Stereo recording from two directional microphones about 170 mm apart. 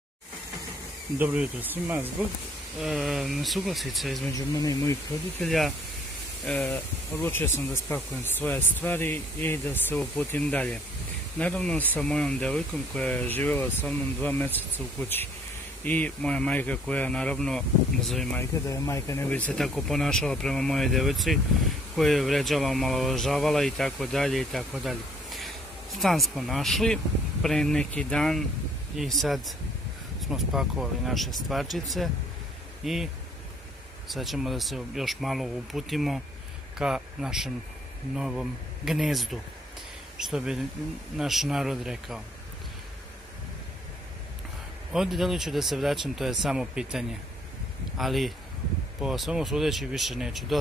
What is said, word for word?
Dobro jutro svima. Zbog e, nesuglasica između mene i mojih roditelja e, odlučio sam da spakujem svoje stvari i da se uputim dalje. Naravno sa mojom devojkom koja je živjela sa mnom dva mjeseca u kući i moja majka koja naravno, ne zove majka, da je majka ne bi se tako ponašala prema mojoj devojci koja je vređala, omalovažavala i tako dalje i tako dalje. Stan smo našli pre neki dan i sad smo spakovali naše stvarčice i sad ćemo da se još malo uputimo ka našem novom gnezdu, što bi naš narod rekao. Ovdje da li ću da se vraćam, to je samo pitanje, ali po svemu sudeći više neću.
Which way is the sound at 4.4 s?
20° left (ahead or behind).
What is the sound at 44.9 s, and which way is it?
Speech, centre (ahead or behind).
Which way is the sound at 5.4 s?
Centre (ahead or behind).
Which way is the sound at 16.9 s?
5° left (ahead or behind).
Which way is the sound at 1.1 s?
10° right (ahead or behind).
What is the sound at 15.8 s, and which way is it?
Speech, 10° left (ahead or behind).